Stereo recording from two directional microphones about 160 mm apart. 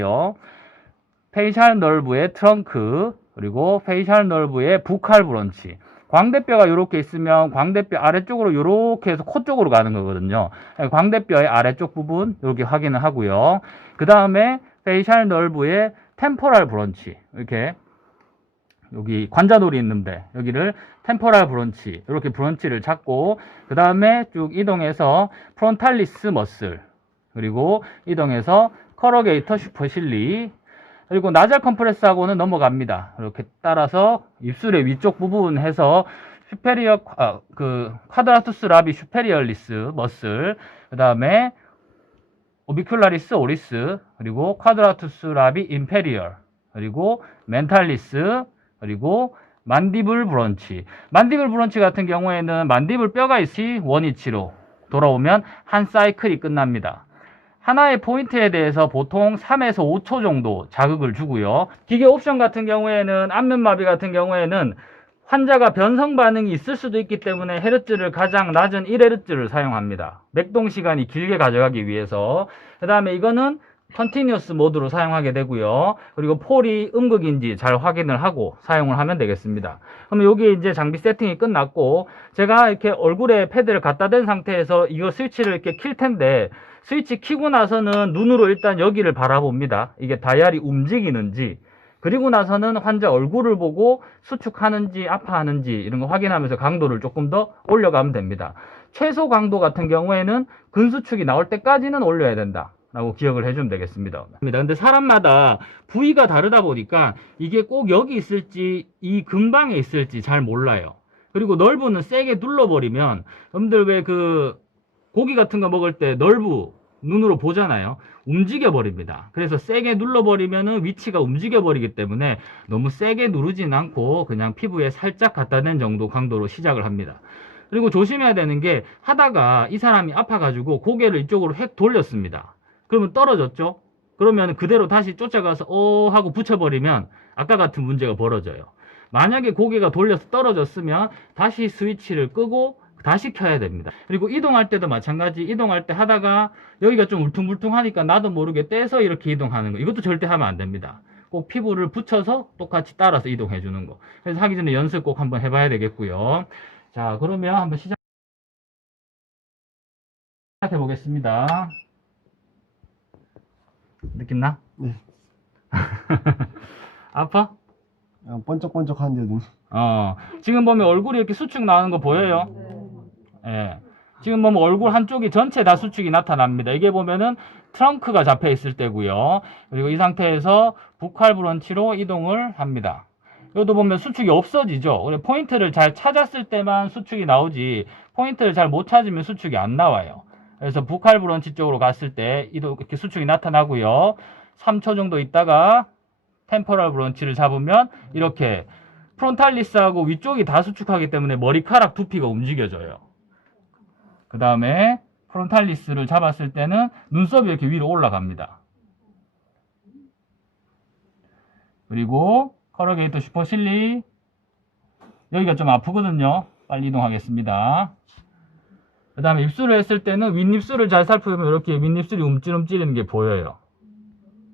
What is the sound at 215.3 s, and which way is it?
Speech, 40° right (ahead or behind).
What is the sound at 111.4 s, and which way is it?
A man's voice, 50° right (ahead or behind).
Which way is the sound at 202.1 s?
45° right (ahead or behind).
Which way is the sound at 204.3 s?
40° right (ahead or behind).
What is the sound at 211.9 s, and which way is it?
Speech, 40° right (ahead or behind).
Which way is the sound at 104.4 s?
40° right (ahead or behind).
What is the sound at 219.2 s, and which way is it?
Speech, 35° right (ahead or behind).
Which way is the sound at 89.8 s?
10° left (ahead or behind).